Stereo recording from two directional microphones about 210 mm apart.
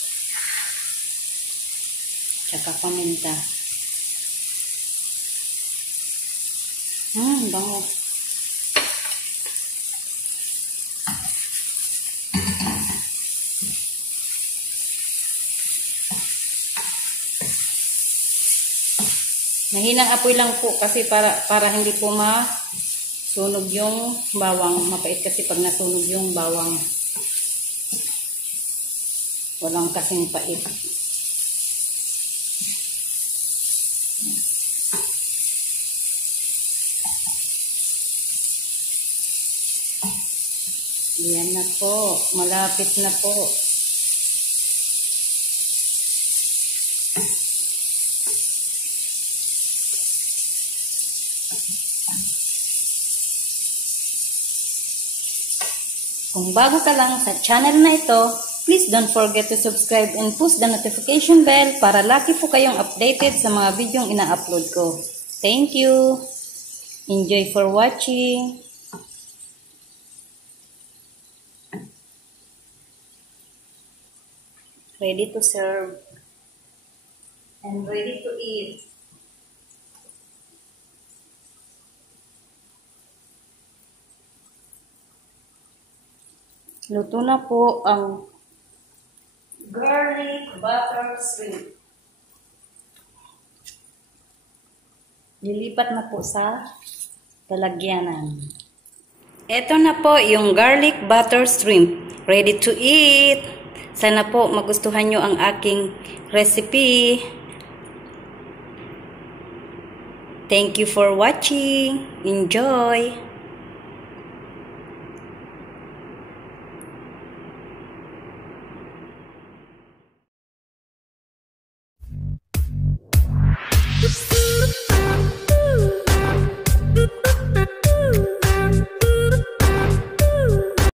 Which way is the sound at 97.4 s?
30° right (ahead or behind).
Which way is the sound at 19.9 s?
25° right (ahead or behind).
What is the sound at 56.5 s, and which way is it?
Speech, 25° right (ahead or behind).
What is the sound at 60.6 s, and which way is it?
Speech, 20° right (ahead or behind).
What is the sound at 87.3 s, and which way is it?
Speech, 25° right (ahead or behind).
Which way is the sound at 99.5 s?
Centre (ahead or behind).